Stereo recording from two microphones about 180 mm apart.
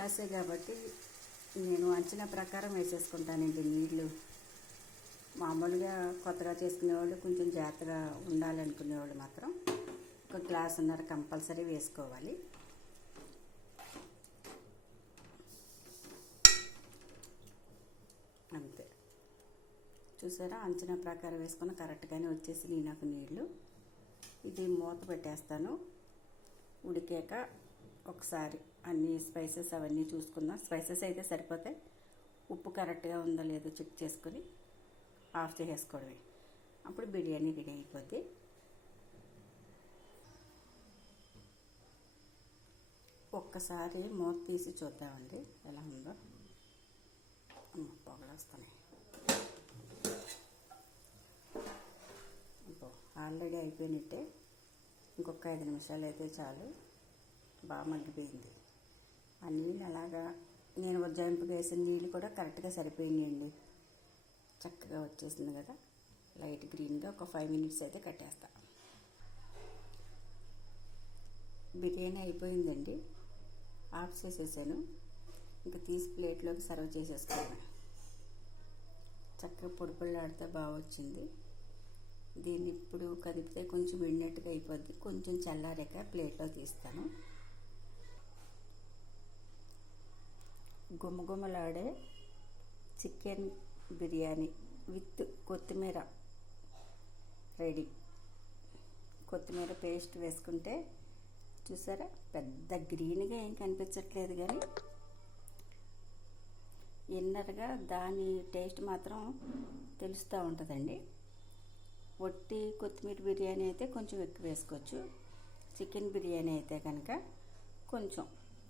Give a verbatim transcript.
గ్లాసే కాబట్టి నేను అంచనా ప్రకారం వేసేసుకుంటానండి నీళ్ళు. మామూలుగా కొత్తగా చేసుకునేవాళ్ళు కొంచెం జాగ్రత్తగా ఉండాలనుకునేవాళ్ళు మాత్రం ఒక గ్లాసున్నర కంపల్సరీ వేసుకోవాలి. అంతే, చూసారా అంచనా ప్రకారం వేసుకున్న కరెక్ట్గానే వచ్చేసి నాకు నీళ్ళు. ఇది మూత పెట్టేస్తాను. ఉడికాక ఒకసారి అన్ని స్పైసెస్ అవన్నీ చూసుకుందాం. స్పైసెస్ అయితే సరిపోతాయి. ఉప్పు కరెక్ట్గా ఉందో లేదో చెక్ చేసుకొని ఆఫ్ చేసేసుకోవడమే. అప్పుడు బిర్యానీ రెడీ అయిపోద్ది. ఒక్కసారి మూత తీసి చూద్దామండి ఎలా ఉందో. పొగలు వస్తున్నాయి. ఆల్రెడీ అయిపోయినట్టే. ఇంకొక ఐదు నిమిషాలు అయితే చాలు. బాగా మగ్గిపోయింది. ఆ నీళ్ళు అలాగా నేను ఉజ్జాయింపుగా వేసిన నీళ్ళు కూడా కరెక్ట్గా సరిపోయినాయండి. చక్కగా వచ్చేసింది కదా. లైట్ గ్రీన్గా ఒక ఫైవ్ మినిట్స్ అయితే కట్టేస్తా. బిర్యానీ అయిపోయిందండి. ఆఫ్ చేసేసాను. ఇంకా తీసి ప్లేట్లోకి సర్వ్ చేసేసుకున్నాను. చక్కగా పొడి పొడిలాడితే బాగా వచ్చింది. దీన్ని ఇప్పుడు కదిపితే కొంచెం విడినట్టుగా అయిపోద్ది. కొంచెం చల్లారాక ప్లేట్లో తీస్తాను. గుమగుమలాడే చికెన్ బిర్యానీ విత్ కొత్తిమీర రెడీ. కొత్తిమీర పేస్ట్ వేసుకుంటే చూసారా పెద్ద గ్రీన్గా ఏం కనిపించట్లేదు, కానీ ఇన్నర్గా దాని టేస్ట్ మాత్రం తెలుస్తూ ఉంటుందండి. ఒట్టి కొత్తిమీర బిర్యానీ అయితే కొంచెం ఎక్కువ వేసుకోవచ్చు. చికెన్ బిర్యానీ అయితే కనుక కొంచెం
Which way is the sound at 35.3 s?
10° left (ahead or behind).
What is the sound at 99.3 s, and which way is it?
A woman's voice, 10° left (ahead or behind).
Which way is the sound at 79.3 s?
20° left (ahead or behind).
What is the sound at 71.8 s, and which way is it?
Speech, 20° left (ahead or behind).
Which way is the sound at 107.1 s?
10° left (ahead or behind).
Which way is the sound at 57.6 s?
15° left (ahead or behind).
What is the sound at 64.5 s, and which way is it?
Speech, 20° left (ahead or behind).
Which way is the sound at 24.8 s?
15° left (ahead or behind).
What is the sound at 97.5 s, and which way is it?
A woman's voice, 15° left (ahead or behind).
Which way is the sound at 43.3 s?
15° left (ahead or behind).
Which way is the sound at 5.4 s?
15° left (ahead or behind).